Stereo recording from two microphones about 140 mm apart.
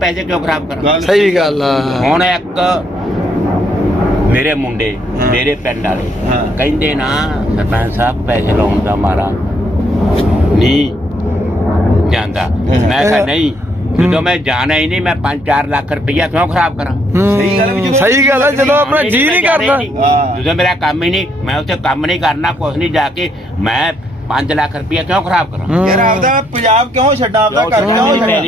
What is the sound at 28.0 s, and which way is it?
Speech, 25° right (ahead or behind).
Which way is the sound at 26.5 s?
55° right (ahead or behind).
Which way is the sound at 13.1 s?
5° right (ahead or behind).